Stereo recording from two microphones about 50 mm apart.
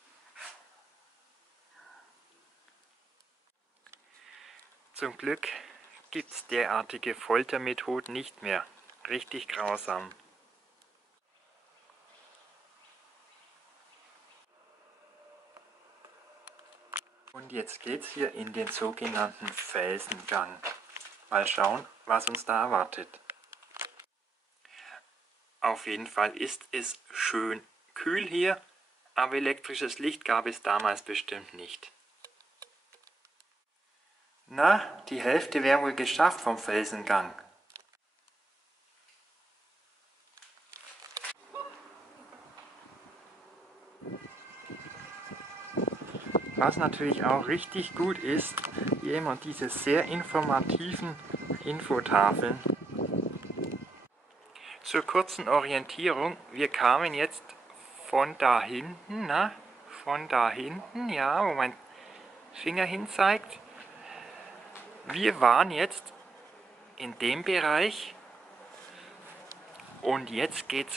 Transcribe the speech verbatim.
Zum Glück gibt es derartige Foltermethoden nicht mehr. Richtig grausam. Und jetzt geht's hier in den sogenannten Felsengang. Mal schauen, was uns da erwartet. Auf jeden Fall ist es schön kühl hier, aber elektrisches Licht gab es damals bestimmt nicht. Na, die Hälfte wäre wohl geschafft vom Felsengang. Was natürlich auch richtig gut ist, wie immer diese sehr informativen Infotafeln. Zur kurzen Orientierung, wir kamen jetzt von da hinten, na, von da hinten, ja, wo mein Finger hin zeigt. Wir waren jetzt in dem Bereich und jetzt geht es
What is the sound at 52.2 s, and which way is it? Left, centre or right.
Speech, centre.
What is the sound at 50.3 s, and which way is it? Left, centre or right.
Speech, centre.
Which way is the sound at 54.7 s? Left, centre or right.
Centre.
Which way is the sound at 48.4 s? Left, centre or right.
Right.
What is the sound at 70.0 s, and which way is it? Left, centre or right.
Speech, centre.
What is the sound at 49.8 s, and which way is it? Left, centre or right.
Speech, right.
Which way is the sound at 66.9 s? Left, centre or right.
Centre.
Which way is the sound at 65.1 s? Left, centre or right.
Centre.